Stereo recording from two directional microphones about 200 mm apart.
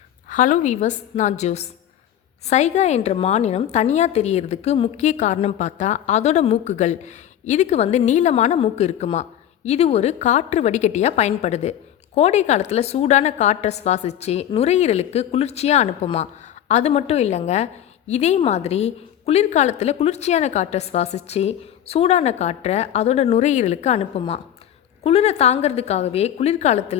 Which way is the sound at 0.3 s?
40° left (ahead or behind).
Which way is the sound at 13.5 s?
35° left (ahead or behind).